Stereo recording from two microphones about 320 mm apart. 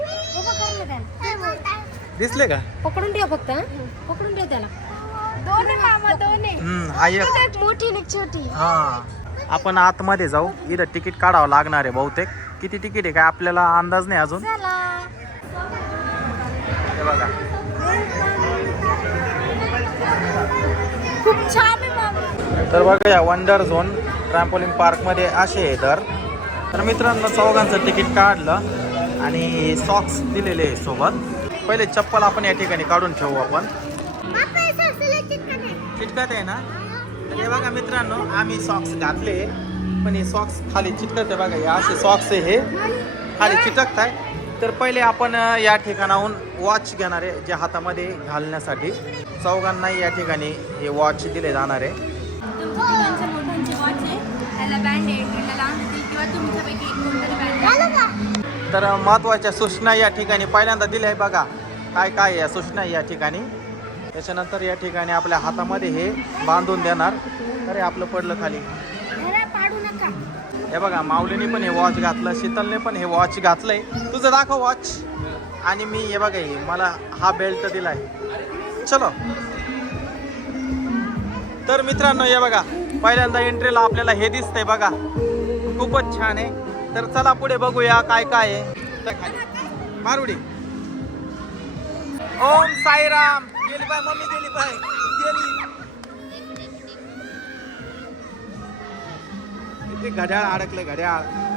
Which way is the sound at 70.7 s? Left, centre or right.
Centre.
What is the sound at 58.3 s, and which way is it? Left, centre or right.
Speech, centre.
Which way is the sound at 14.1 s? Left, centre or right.
Centre.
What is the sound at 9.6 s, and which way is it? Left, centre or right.
Speech, centre.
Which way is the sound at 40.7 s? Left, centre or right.
Centre.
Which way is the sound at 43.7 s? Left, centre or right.
Centre.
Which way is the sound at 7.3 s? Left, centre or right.
Centre.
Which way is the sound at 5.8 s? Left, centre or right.
Left.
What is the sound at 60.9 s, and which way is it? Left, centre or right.
Speech, centre.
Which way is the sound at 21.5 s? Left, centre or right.
Centre.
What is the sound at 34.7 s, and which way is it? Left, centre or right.
Children playing, right.